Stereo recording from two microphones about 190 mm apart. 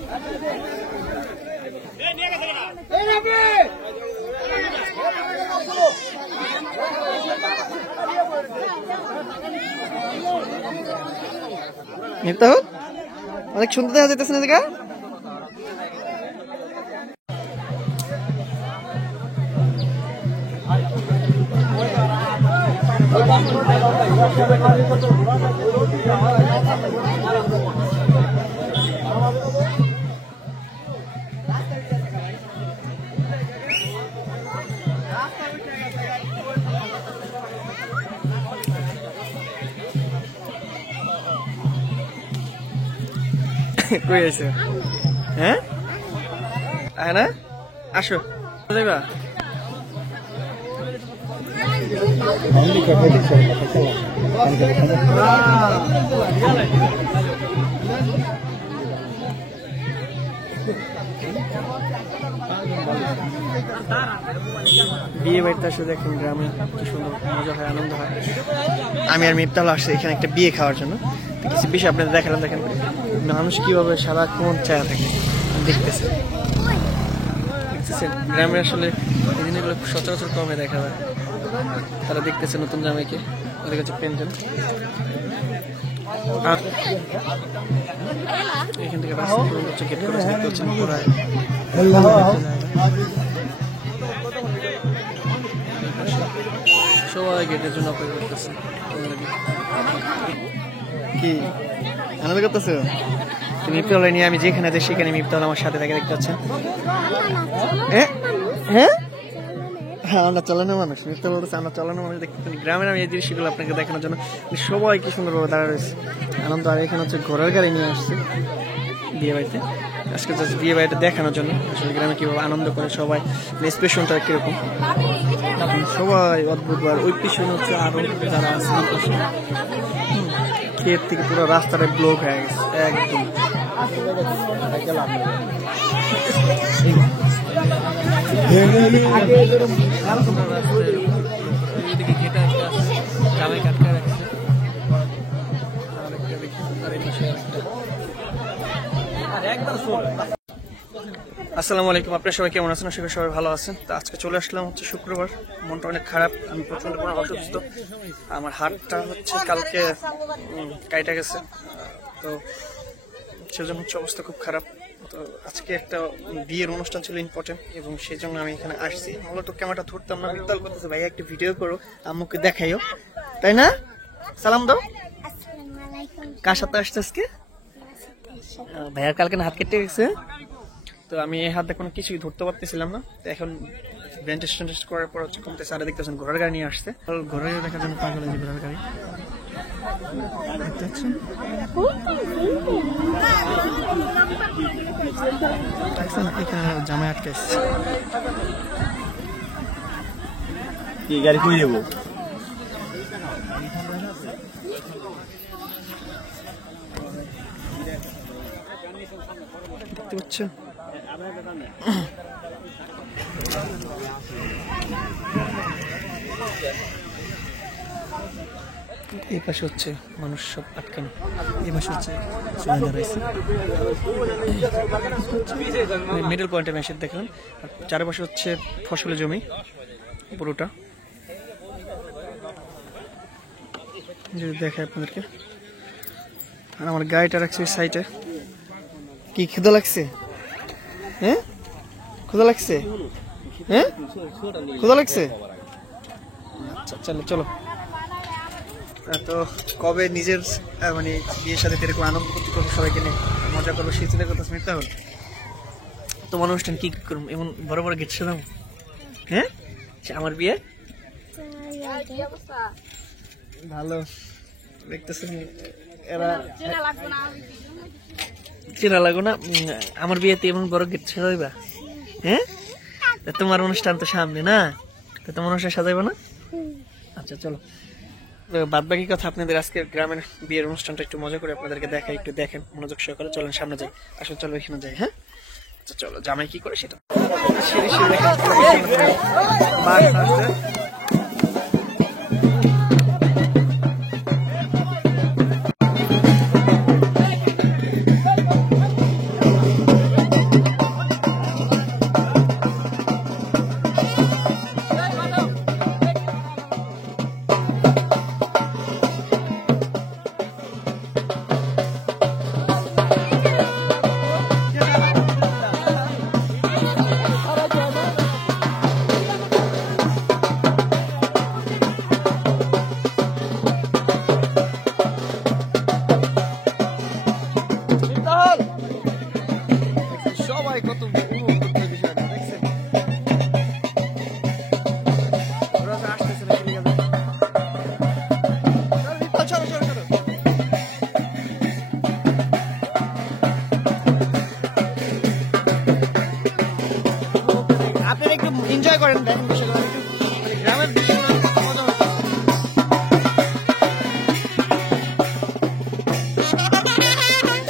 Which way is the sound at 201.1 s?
Centre (ahead or behind).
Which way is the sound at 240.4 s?
55° left (ahead or behind).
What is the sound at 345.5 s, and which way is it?
Music, 65° right (ahead or behind).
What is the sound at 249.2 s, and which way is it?
Speech, centre (ahead or behind).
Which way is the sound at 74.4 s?
5° right (ahead or behind).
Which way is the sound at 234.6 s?
5° right (ahead or behind).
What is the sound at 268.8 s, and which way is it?
Speech, 5° right (ahead or behind).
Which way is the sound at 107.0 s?
20° left (ahead or behind).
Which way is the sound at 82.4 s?
5° right (ahead or behind).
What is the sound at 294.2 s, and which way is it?
Music, 20° right (ahead or behind).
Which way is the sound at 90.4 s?
10° left (ahead or behind).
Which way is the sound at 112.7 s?
5° right (ahead or behind).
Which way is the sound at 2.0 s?
50° right (ahead or behind).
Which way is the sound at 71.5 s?
5° right (ahead or behind).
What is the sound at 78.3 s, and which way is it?
Speech, 5° right (ahead or behind).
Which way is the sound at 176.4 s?
Centre (ahead or behind).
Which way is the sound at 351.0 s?
60° right (ahead or behind).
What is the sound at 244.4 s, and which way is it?
Speech, 20° left (ahead or behind).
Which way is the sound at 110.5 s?
20° right (ahead or behind).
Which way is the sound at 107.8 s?
15° right (ahead or behind).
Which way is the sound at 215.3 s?
10° right (ahead or behind).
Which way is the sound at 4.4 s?
60° right (ahead or behind).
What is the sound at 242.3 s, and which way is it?
Speech, centre (ahead or behind).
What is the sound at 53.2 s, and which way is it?
Speech, 55° right (ahead or behind).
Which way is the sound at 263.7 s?
20° left (ahead or behind).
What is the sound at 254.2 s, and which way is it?
Speech, 5° right (ahead or behind).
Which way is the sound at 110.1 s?
35° right (ahead or behind).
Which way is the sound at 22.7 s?
Centre (ahead or behind).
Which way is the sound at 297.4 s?
65° right (ahead or behind).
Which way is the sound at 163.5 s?
5° right (ahead or behind).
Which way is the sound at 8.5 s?
45° right (ahead or behind).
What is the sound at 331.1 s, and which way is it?
Music, 65° right (ahead or behind).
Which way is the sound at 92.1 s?
15° left (ahead or behind).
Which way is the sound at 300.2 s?
45° right (ahead or behind).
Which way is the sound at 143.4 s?
Centre (ahead or behind).